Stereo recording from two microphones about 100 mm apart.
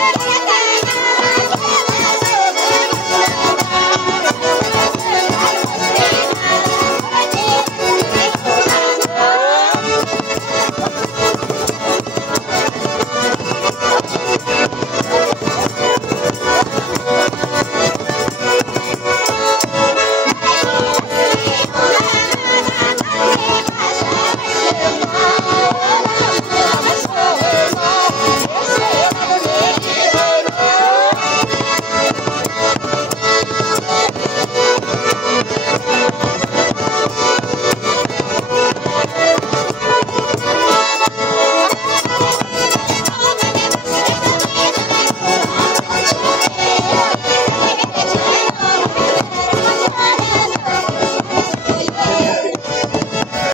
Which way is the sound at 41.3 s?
15° left (ahead or behind).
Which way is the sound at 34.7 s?
5° left (ahead or behind).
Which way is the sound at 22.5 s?
25° left (ahead or behind).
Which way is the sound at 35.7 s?
10° left (ahead or behind).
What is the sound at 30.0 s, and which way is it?
Music, 40° left (ahead or behind).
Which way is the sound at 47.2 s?
20° left (ahead or behind).